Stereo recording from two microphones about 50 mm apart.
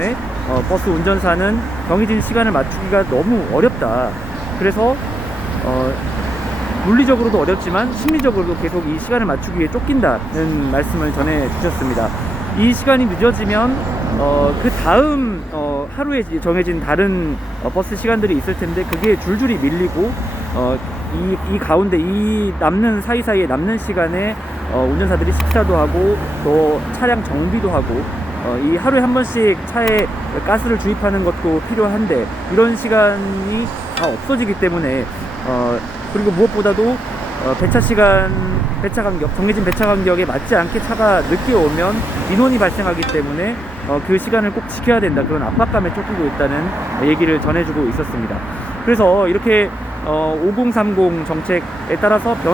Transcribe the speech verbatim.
어, 버스 운전사는 정해진 시간을 맞추기가 너무 어렵다. 그래서 어, 물리적으로도 어렵지만 심리적으로도 계속 이 시간을 맞추기 위해 쫓긴다는 말씀을 전해 주셨습니다. 이 시간이 늦어지면 어, 그 다음 어, 하루에 정해진 다른 어, 버스 시간들이 있을 텐데 그게 줄줄이 밀리고 어, 이, 이 가운데 이 남는 사이사이에 남는 시간에 어, 운전사들이 식사도 하고 또 차량 정비도 하고 어, 이 하루에 한 번씩 차에 가스를 주입하는 것도 필요한데 이런 시간이 다 없어지기 때문에 어, 그리고 무엇보다도 어, 배차 시간, 배차 간격, 정해진 배차 간격에 맞지 않게 차가 늦게 오면 민원이 발생하기 때문에 어, 그 시간을 꼭 지켜야 된다. 그런 압박감에 쫓기고 있다는 얘기를 전해주고 있었습니다. 그래서 이렇게 어, 오공삼공 정책에 따라서 변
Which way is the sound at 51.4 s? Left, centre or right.
Left.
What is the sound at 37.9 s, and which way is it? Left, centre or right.
Speech, left.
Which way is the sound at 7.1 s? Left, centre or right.
Left.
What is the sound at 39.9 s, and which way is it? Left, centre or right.
Speech, left.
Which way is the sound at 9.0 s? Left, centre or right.
Left.